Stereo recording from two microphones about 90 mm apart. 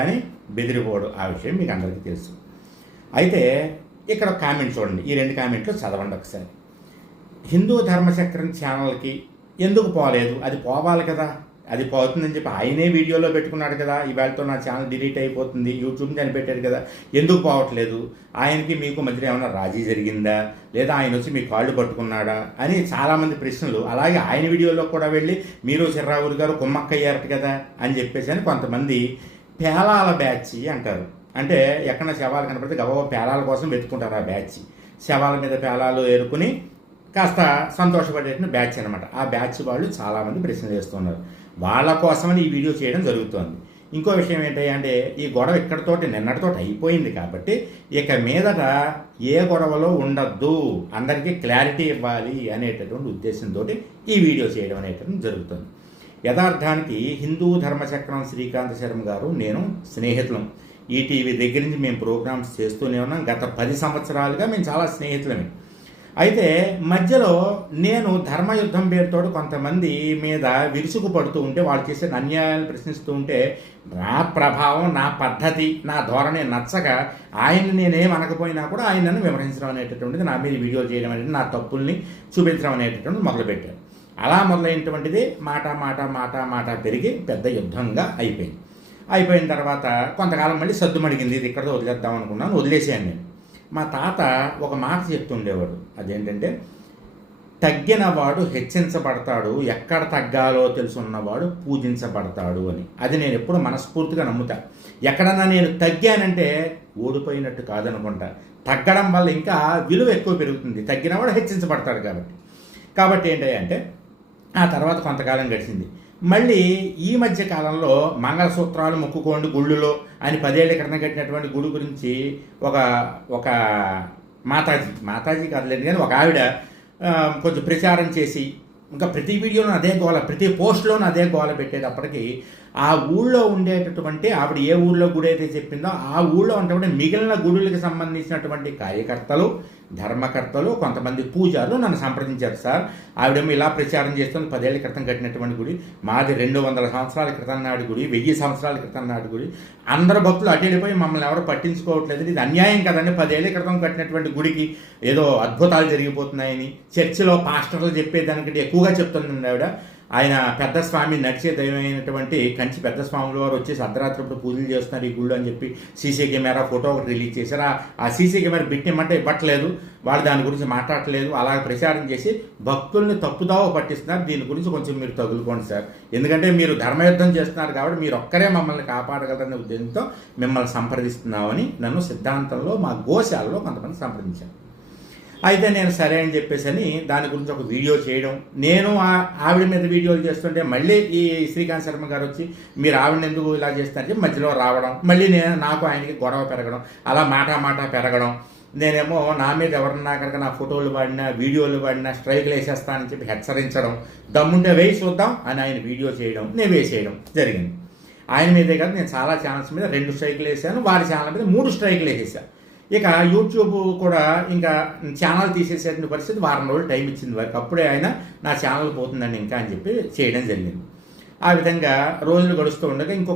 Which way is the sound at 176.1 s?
30° right (ahead or behind).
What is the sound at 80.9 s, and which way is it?
Speech, 30° right (ahead or behind).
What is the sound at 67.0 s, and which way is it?
Speech, 30° right (ahead or behind).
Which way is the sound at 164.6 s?
35° right (ahead or behind).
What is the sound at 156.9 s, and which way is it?
Speech, 35° right (ahead or behind).